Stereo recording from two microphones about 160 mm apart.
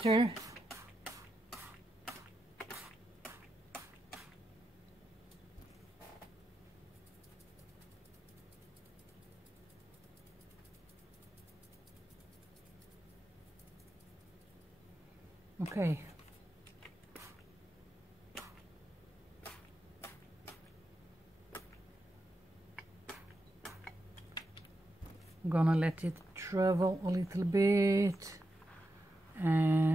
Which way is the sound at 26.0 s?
15° right (ahead or behind).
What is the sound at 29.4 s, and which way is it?
Speech, 15° right (ahead or behind).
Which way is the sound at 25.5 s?
5° right (ahead or behind).